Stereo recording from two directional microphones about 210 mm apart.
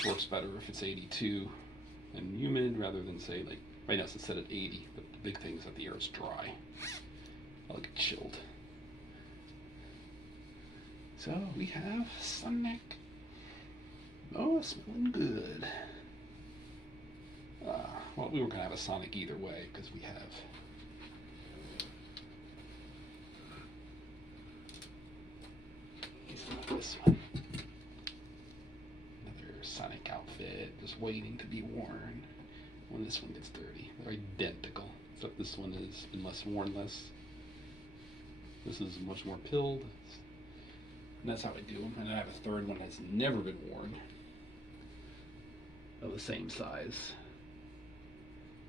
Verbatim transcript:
works better if it's eighty-two and humid rather than, say, like right now it's set at eighty, but the big thing is that the air is dry. I like it chilled. So we have Sun Neck. Oh, smelling good. Uh, well, we were going to have a Sonic either way because we have this one. Another Sonic outfit just waiting to be worn when this one gets dirty. They're identical, except this one has been less worn, less. This is much more pilled. And that's how I do them. And I have a third one that's never been worn, of the same size.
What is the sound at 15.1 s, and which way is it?
Speech, 15° left (ahead or behind).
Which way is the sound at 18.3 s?
20° left (ahead or behind).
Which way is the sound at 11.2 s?
15° left (ahead or behind).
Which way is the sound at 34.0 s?
20° left (ahead or behind).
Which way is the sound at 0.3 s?
20° left (ahead or behind).